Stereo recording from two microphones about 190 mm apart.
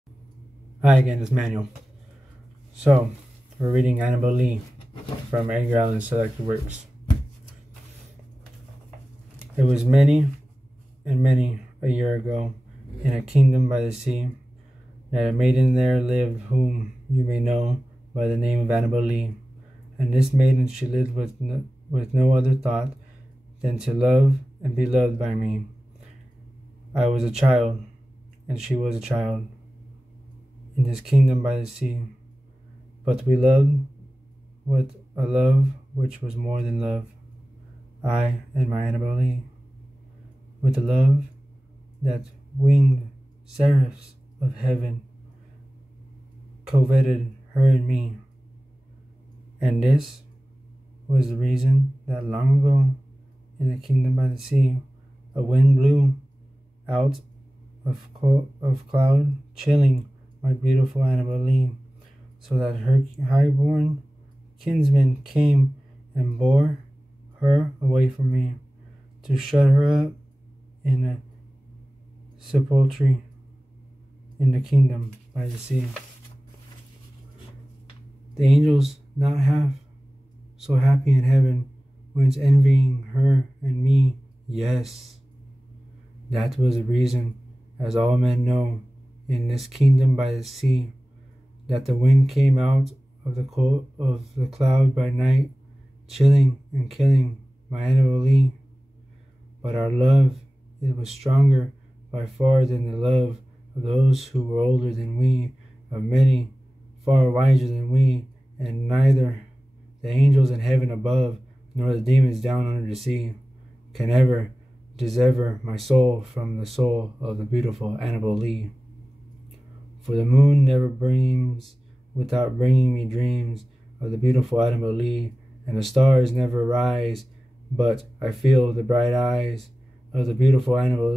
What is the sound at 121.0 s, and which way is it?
Speech, centre (ahead or behind).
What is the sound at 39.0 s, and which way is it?
Speech, 5° right (ahead or behind).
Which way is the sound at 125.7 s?
Centre (ahead or behind).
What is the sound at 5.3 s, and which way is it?
Speech, 10° right (ahead or behind).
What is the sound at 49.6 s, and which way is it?
A man's voice, centre (ahead or behind).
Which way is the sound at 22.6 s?
5° right (ahead or behind).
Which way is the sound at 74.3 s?
Centre (ahead or behind).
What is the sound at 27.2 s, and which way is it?
Speech, 5° right (ahead or behind).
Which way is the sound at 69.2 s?
Centre (ahead or behind).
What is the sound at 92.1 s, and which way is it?
Speech, centre (ahead or behind).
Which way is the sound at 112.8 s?
Centre (ahead or behind).